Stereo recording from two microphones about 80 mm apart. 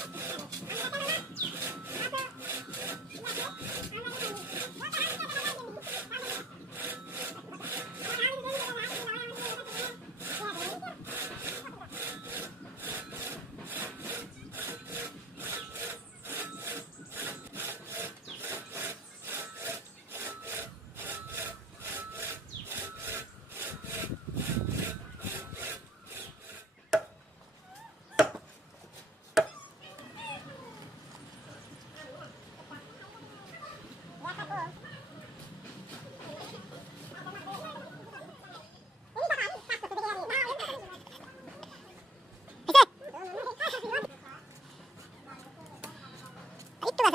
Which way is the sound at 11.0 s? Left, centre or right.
Right.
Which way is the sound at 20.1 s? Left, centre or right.
Right.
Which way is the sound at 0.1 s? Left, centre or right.
Right.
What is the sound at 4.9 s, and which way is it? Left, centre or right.
Chuckle, right.